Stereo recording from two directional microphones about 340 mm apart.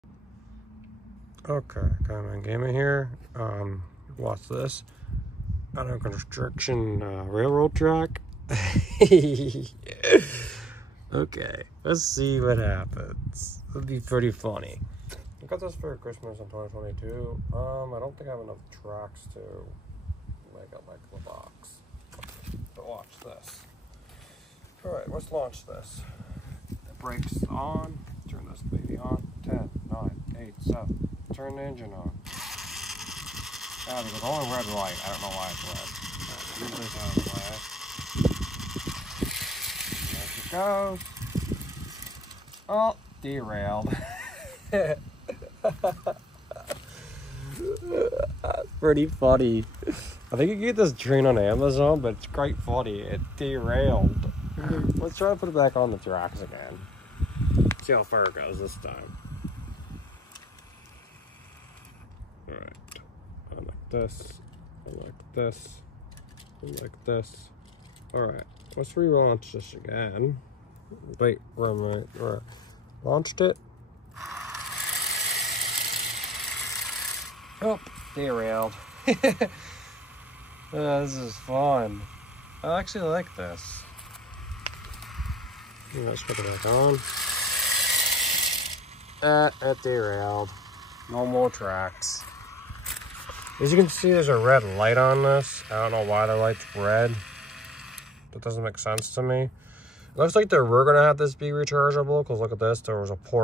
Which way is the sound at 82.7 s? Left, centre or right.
Centre.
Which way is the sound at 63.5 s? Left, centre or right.
Left.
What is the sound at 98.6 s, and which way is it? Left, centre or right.
Speech, centre.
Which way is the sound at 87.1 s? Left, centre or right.
Centre.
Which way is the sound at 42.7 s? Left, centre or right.
Centre.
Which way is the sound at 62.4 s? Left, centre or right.
Left.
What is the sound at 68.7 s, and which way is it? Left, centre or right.
Speech, left.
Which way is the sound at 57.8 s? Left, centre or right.
Left.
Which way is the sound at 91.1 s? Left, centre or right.
Centre.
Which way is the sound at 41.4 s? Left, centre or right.
Centre.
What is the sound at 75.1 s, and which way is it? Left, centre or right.
Vehicle, centre.